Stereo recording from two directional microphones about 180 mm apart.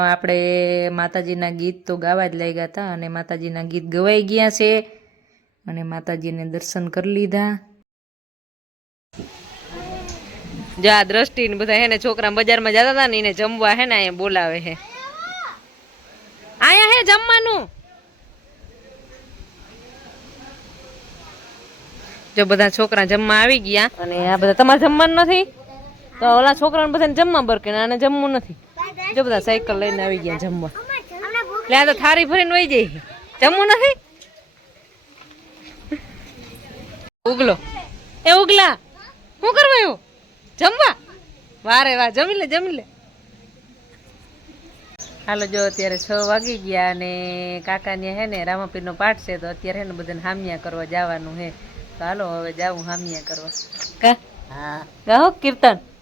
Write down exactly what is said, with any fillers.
આપણે માતાજીના ગીત તો ગાવા જ લાગ્યા હતા અને માતાજીના ગીત ગવાઈ ગયા છે અને માતાજીને દર્શન કરી લીધા. જા દ્રષ્ટિ ને બધા હે ને છોકરા બજારમાં જતા હતા ને એને જમવા હે ને અહીંયા બોલાવે હે. આયા હે જમવાનું. જો બધા છોકરા જમવા આવી ગયા અને આ બધા તમારે જમવાનું નથી તો ઓલા છોકરાને બધાને જમવા બરકે આને જમવું નથી. જો બધા સાયકલ લઈને આવી ગયા જમવા. એટલે આ તો થાળી ભરીને વહી જાય. જમવું નથી. ઉગલો એ ઉગલા શું કરવા એવું જમવા? વારે વાહ જમી લે જમી લે. હાલો જો અત્યારે છ વાગી ગયા અને કાકાને હે ને રામાપીરનો પાઠ છે તો અત્યારે હે ને બધાને હામિયા કરવા જવાનું હે. તો હાલો હવે જાવું હામિયા કરવા. કા હા ગાઓ કીર્તન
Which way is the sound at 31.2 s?
5° left (ahead or behind).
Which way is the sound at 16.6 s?
15° left (ahead or behind).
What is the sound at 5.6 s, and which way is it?
Speech, 15° right (ahead or behind).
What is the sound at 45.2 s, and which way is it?
Speech, 5° left (ahead or behind).